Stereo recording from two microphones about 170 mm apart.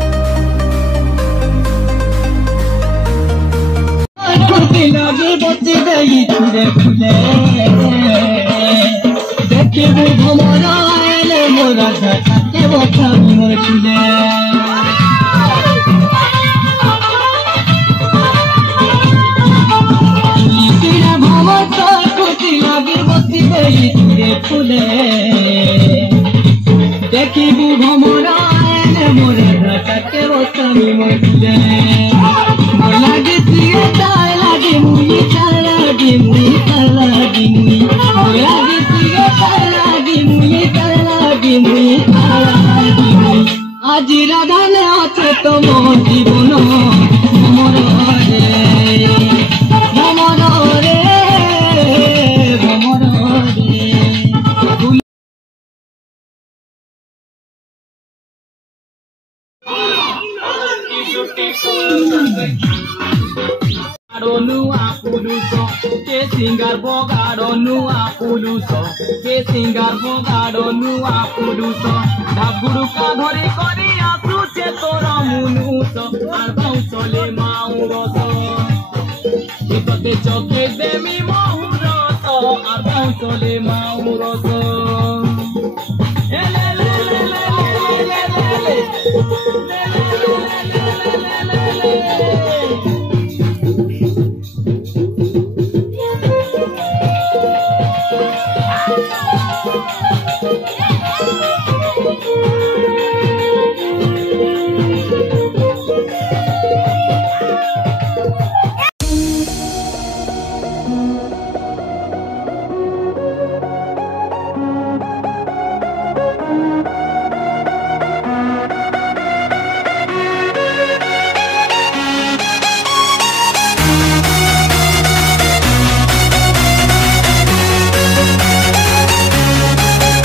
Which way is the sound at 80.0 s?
20° right (ahead or behind).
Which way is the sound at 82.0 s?
35° right (ahead or behind).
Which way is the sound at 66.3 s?
20° right (ahead or behind).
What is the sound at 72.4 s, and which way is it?
Music, 20° left (ahead or behind).